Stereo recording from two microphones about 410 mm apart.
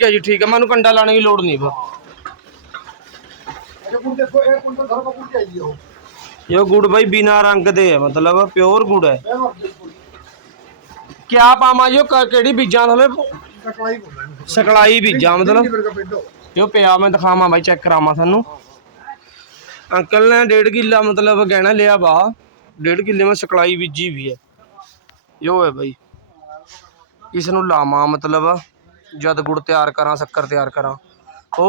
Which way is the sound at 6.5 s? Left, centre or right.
Left.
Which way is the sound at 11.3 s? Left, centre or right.
Left.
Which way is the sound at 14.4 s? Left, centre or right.
Left.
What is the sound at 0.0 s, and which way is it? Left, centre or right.
A man's voice, left.